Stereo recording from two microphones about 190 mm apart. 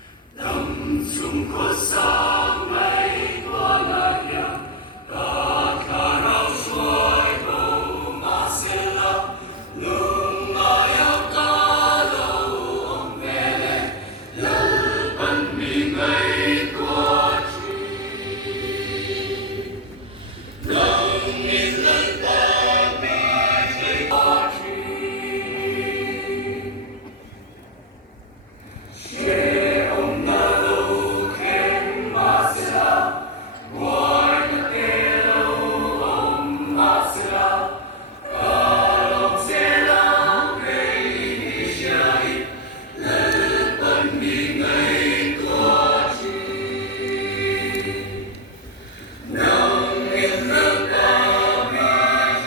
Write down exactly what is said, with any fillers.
当中国尚未过了呀，大卡绕水不马些了，路马要大路往北嘞，日本比美国去，能民人的比美国去。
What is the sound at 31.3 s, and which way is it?
Choir, 35° left (ahead or behind).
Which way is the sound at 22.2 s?
40° right (ahead or behind).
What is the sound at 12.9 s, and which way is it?
Choir, 30° left (ahead or behind).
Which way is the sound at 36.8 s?
35° left (ahead or behind).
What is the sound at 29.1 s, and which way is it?
Choir, 35° left (ahead or behind).